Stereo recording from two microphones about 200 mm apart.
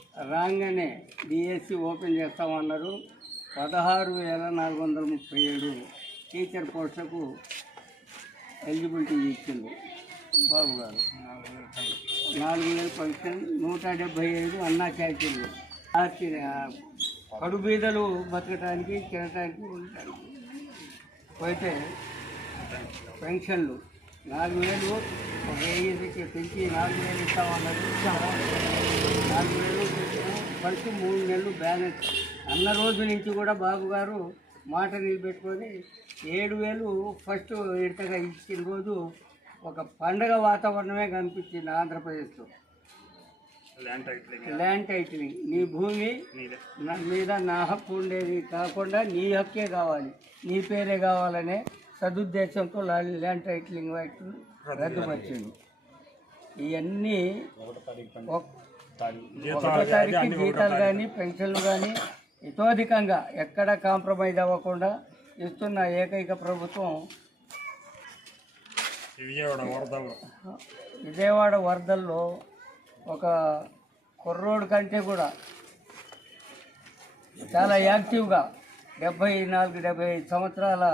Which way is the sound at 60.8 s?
Centre (ahead or behind).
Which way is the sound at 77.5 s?
Centre (ahead or behind).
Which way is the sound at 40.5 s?
Centre (ahead or behind).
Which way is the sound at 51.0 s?
Centre (ahead or behind).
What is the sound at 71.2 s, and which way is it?
Speech, 5° right (ahead or behind).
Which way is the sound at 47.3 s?
Centre (ahead or behind).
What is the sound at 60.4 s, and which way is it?
Speech, centre (ahead or behind).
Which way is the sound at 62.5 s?
Centre (ahead or behind).